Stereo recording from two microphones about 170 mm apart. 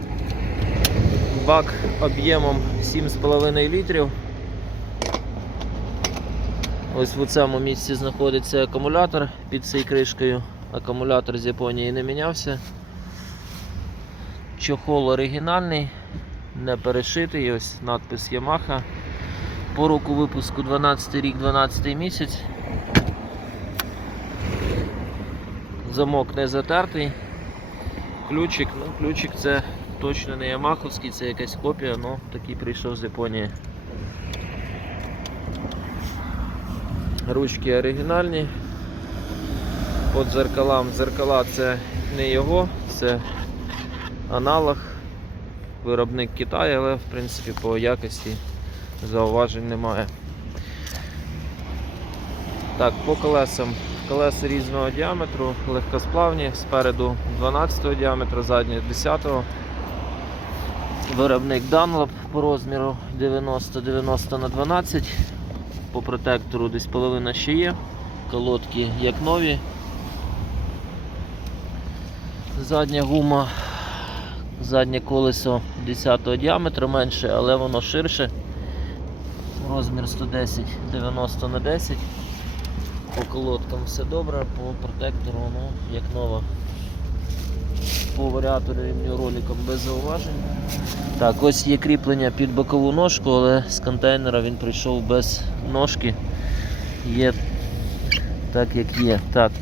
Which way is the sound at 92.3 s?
30° right (ahead or behind).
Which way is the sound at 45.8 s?
10° right (ahead or behind).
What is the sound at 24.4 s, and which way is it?
Boat, 70° right (ahead or behind).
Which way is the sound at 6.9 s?
10° right (ahead or behind).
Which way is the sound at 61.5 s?
10° right (ahead or behind).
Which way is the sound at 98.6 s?
15° left (ahead or behind).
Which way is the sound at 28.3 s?
10° right (ahead or behind).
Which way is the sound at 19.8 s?
5° right (ahead or behind).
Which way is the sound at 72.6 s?
5° right (ahead or behind).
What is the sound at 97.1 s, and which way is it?
Speech, 5° left (ahead or behind).